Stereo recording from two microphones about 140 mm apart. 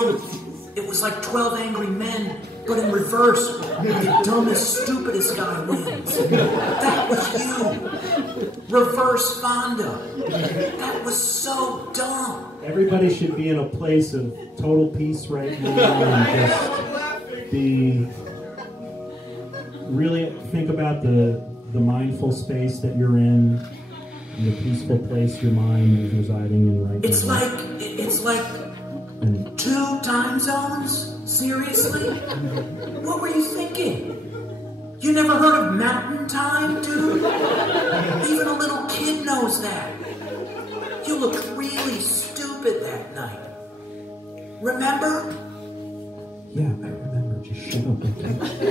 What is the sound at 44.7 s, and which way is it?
Music, 20° right (ahead or behind).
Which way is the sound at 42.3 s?
20° right (ahead or behind).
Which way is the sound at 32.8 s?
25° right (ahead or behind).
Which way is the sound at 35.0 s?
20° right (ahead or behind).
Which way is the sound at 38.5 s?
20° right (ahead or behind).